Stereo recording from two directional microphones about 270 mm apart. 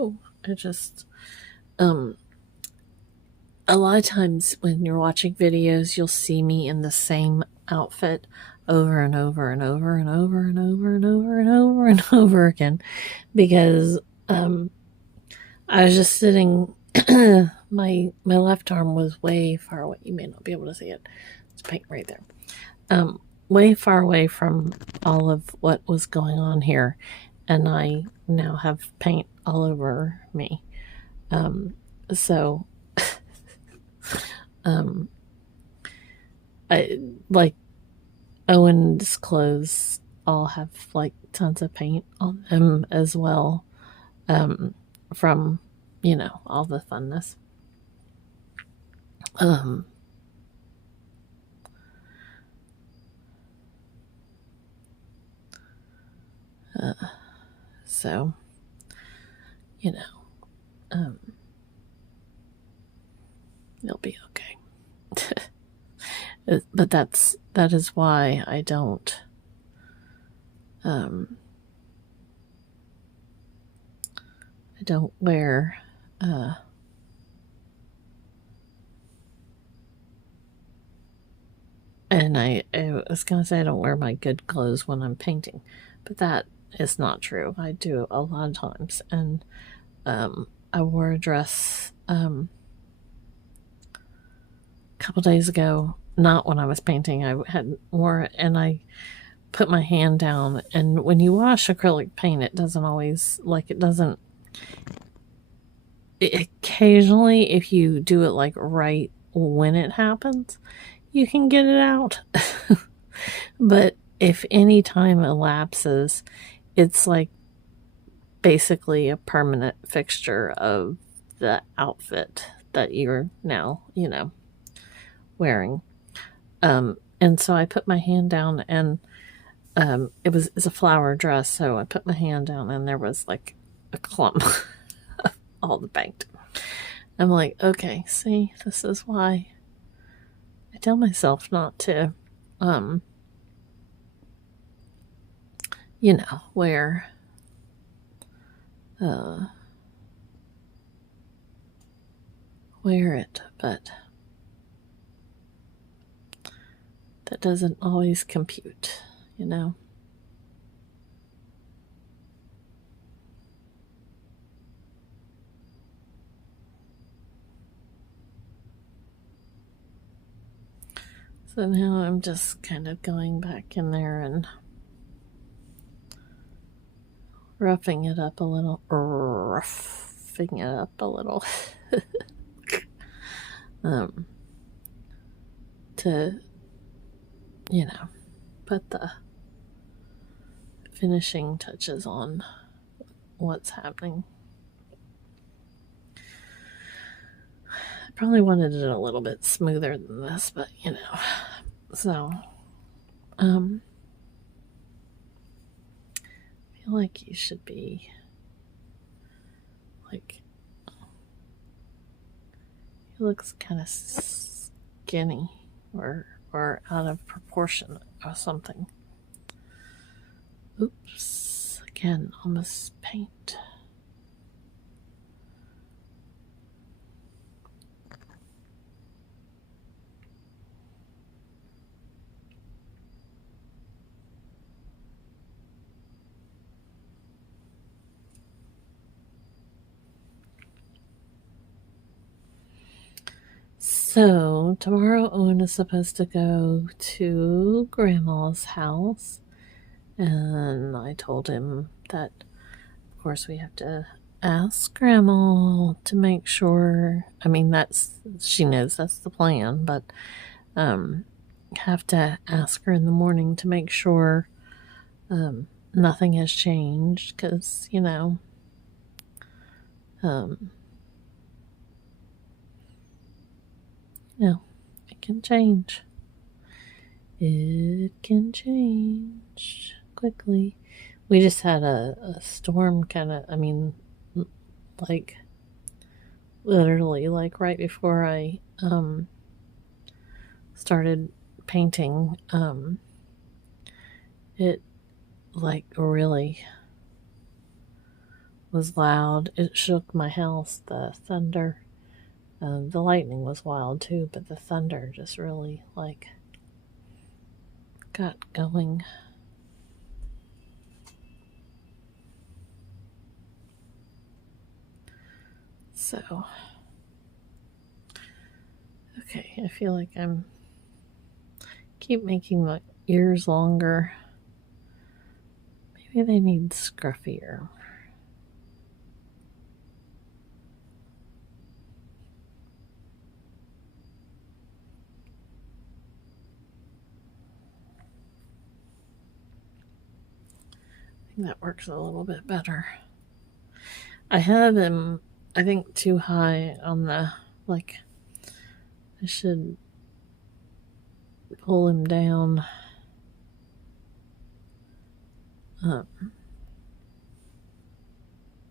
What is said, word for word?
I just, um, a lot of times when you're watching videos, you'll see me in the same outfit over and over and over and over and over and over and over and over again, because um, I was just sitting, my my left arm was way far away. You may not be able to see it. It's pink right there. Um, way far away from all of what was going on here, and I now have paint all over me. Um, so, um, I like. Owen's clothes all have like tons of paint on them as well, um, from, you know, all the funness. Um, uh, so, you know, um, it'll be okay. But that's, that is why I don't, um, I don't wear, uh, and I, I was going to say I don't wear my good clothes when I'm painting, but that is not true. I do a lot of times, and, um, I wore a dress, um, a couple days ago. Not when I was painting. I had wore it and I put my hand down, and when you wash acrylic paint, it doesn't always, like, it doesn't, it, occasionally if you do it like right when it happens, you can get it out. But if any time elapses, it's like basically a permanent fixture of the outfit that you're now, you know, wearing. Um, and so I put my hand down, and, um, it was, it's a flower dress. So I put my hand down, and there was like a clump of all the paint. I'm like, okay, see, this is why I tell myself not to, um, you know, wear, uh, wear it, but that doesn't always compute, you know. So now I'm just kind of going back in there and roughing it up a little, roughing it up a little, um, to, you know, put the finishing touches on what's happening. I probably wanted it a little bit smoother than this, but you know, so um, I feel like you should be like, he looks kind of skinny or or out of proportion or something. Oops, again, almost paint. So, tomorrow Owen is supposed to go to Grandma's house, and I told him that, of course, we have to ask Grandma to make sure, I mean, that's, she knows that's the plan, but um, have to ask her in the morning to make sure um, nothing has changed, because, you know, um, no, it can change. It can change quickly. We just had a, a storm kind of, I mean, like, literally, like, right before I um, started painting, um, it, like, really was loud. It shook my house, the thunder. Um, the lightning was wild too, but the thunder just really, like, got going. So, okay, I feel like I'm, keep making my ears longer. Maybe they need scruffier. That works a little bit better. I have them, I think, too high on the, like, I should pull him down. Um,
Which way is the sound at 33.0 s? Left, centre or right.
Right.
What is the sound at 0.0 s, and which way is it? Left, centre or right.
Speech, right.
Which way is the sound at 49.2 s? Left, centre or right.
Right.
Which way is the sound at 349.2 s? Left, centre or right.
Right.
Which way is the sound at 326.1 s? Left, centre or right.
Right.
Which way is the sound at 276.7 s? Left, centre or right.
Right.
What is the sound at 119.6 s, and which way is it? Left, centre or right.
A woman's voice, right.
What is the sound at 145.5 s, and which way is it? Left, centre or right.
Speech, right.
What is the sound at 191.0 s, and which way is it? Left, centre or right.
A woman's voice, right.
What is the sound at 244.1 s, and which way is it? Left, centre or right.
Speech, right.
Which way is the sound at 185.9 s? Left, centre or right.
Right.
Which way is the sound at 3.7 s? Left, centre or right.
Right.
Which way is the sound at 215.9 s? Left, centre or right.
Right.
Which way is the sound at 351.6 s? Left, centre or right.
Right.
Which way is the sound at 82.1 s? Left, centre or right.
Right.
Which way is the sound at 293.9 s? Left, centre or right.
Right.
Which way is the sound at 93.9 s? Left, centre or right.
Right.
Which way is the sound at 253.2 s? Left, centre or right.
Right.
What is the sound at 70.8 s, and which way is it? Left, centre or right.
Speech, right.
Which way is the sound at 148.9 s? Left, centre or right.
Right.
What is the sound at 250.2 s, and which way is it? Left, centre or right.
Speech, right.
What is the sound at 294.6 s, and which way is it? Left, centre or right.
Speech, right.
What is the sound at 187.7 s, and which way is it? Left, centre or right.
A woman's voice, right.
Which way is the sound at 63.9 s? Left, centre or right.
Right.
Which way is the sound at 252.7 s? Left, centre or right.
Right.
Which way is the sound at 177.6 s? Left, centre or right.
Right.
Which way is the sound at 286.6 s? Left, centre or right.
Right.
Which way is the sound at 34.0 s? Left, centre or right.
Right.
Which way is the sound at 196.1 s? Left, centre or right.
Right.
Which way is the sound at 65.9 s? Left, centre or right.
Right.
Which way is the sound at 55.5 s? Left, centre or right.
Right.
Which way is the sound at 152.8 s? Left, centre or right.
Right.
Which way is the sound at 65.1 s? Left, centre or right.
Right.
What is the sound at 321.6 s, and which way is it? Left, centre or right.
A woman's voice, right.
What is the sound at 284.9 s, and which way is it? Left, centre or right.
Speech, right.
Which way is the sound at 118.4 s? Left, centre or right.
Right.